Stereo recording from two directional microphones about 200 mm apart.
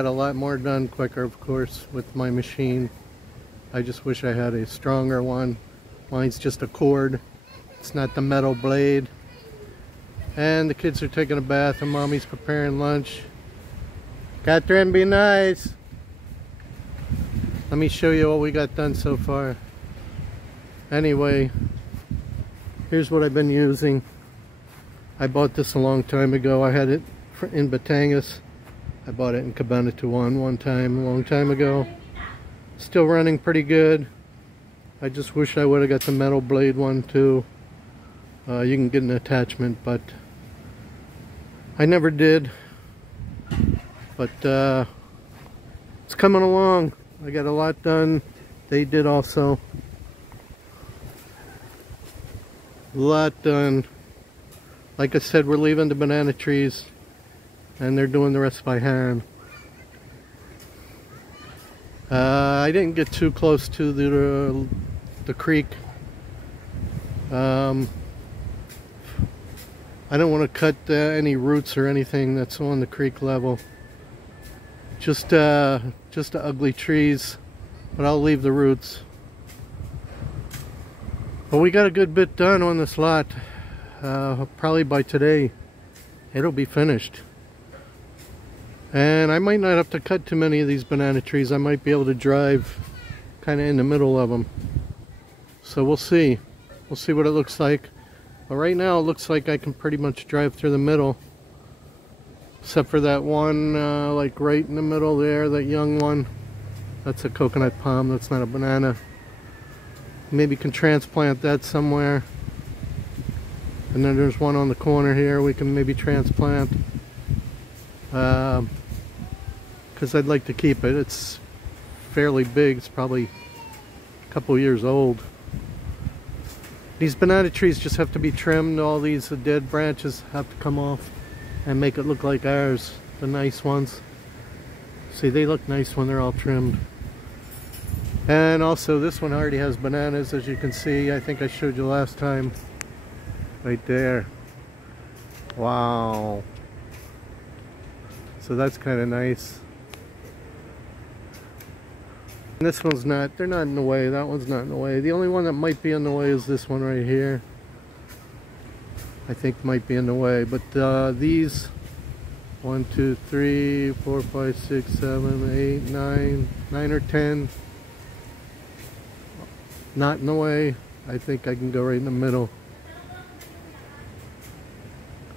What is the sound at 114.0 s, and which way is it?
Speech, 10° left (ahead or behind).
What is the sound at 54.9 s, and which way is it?
Speech, 5° left (ahead or behind).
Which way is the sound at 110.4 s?
5° left (ahead or behind).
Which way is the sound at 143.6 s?
Centre (ahead or behind).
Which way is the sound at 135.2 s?
10° left (ahead or behind).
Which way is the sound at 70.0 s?
5° left (ahead or behind).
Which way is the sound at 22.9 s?
20° left (ahead or behind).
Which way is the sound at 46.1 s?
10° left (ahead or behind).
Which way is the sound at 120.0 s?
Centre (ahead or behind).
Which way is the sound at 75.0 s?
5° left (ahead or behind).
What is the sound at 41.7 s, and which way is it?
Speech, 5° left (ahead or behind).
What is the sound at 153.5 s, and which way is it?
Speech, 10° left (ahead or behind).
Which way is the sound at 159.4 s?
5° left (ahead or behind).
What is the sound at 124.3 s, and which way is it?
Speech, 5° left (ahead or behind).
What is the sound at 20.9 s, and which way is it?
Speech, 5° left (ahead or behind).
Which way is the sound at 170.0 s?
10° left (ahead or behind).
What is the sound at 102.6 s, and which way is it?
Speech, centre (ahead or behind).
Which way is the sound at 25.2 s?
10° left (ahead or behind).